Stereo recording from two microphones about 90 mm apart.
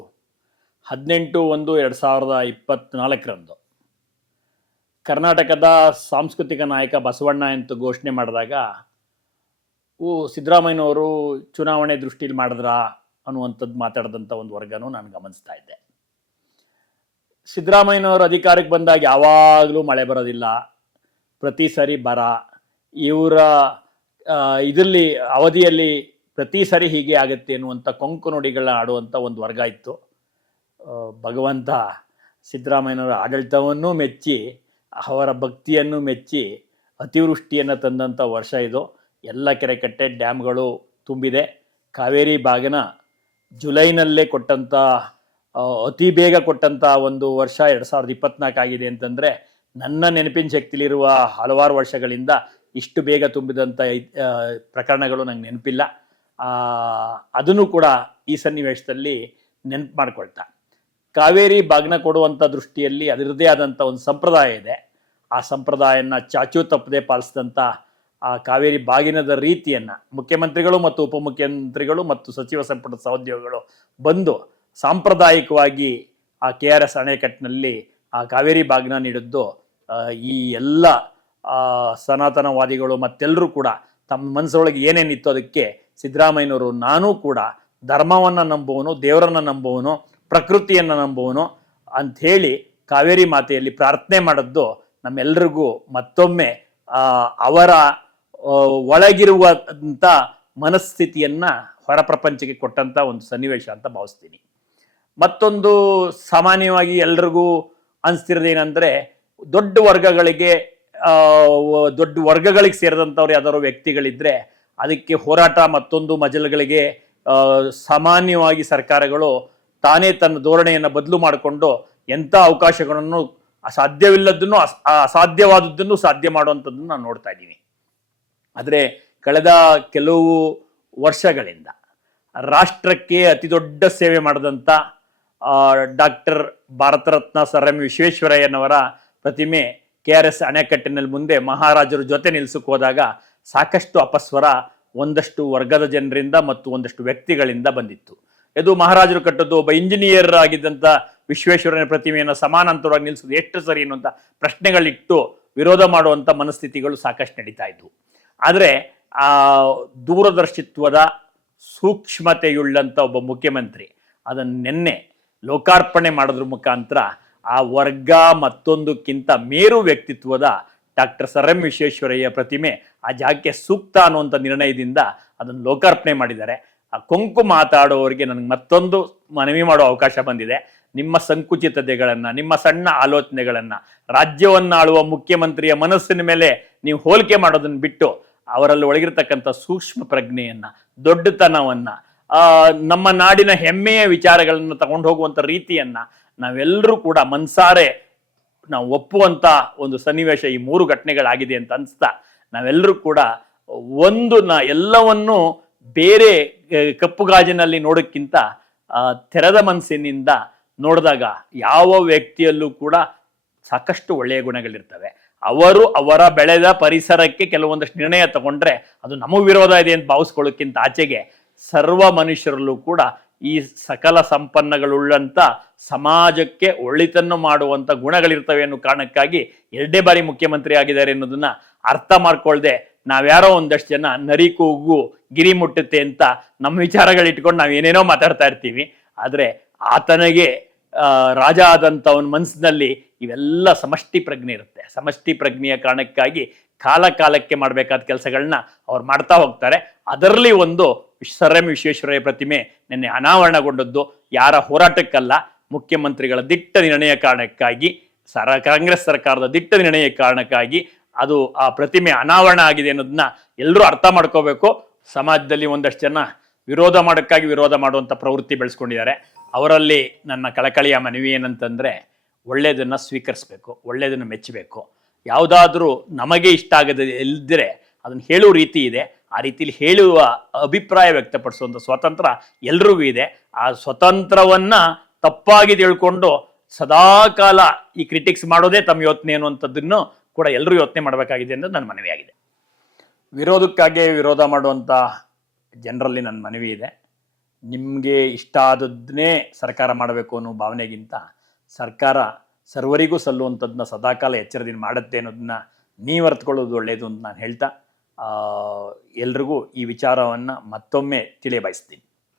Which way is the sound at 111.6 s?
40° right (ahead or behind).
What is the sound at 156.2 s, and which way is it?
Speech, 25° right (ahead or behind).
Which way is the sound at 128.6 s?
35° right (ahead or behind).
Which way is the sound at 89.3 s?
40° right (ahead or behind).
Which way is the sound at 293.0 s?
40° left (ahead or behind).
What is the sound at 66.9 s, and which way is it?
Speech, 50° right (ahead or behind).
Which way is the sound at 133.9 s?
30° right (ahead or behind).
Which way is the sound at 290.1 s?
10° left (ahead or behind).